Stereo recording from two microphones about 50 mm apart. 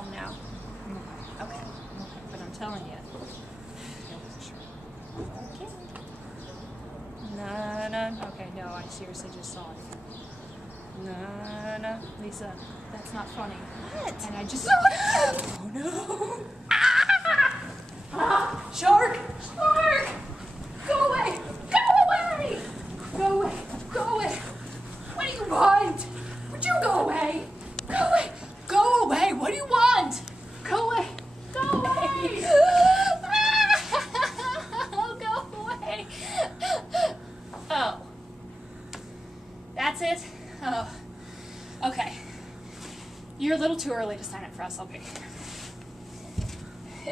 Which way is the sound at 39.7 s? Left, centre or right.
Centre.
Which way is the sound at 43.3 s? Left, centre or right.
Centre.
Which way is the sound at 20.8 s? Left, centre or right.
Centre.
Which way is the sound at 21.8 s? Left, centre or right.
Centre.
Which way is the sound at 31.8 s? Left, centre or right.
Centre.